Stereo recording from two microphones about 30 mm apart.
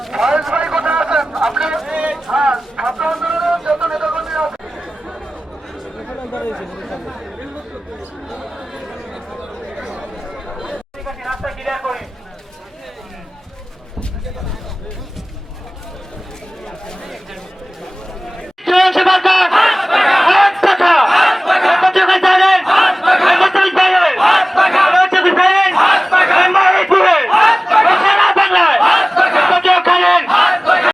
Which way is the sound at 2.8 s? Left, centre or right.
Right.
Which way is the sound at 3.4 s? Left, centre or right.
Centre.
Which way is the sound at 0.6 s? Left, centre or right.
Right.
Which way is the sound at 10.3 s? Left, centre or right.
Centre.